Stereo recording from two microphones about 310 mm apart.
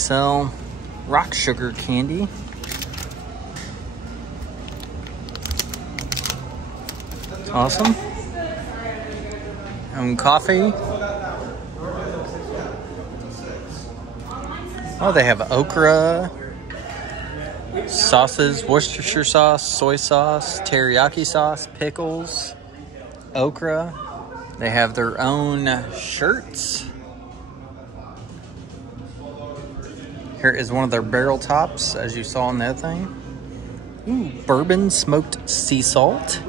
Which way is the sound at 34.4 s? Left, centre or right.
Centre.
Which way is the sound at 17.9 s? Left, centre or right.
Centre.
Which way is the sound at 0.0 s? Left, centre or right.
Centre.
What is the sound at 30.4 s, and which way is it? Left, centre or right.
A man's voice, centre.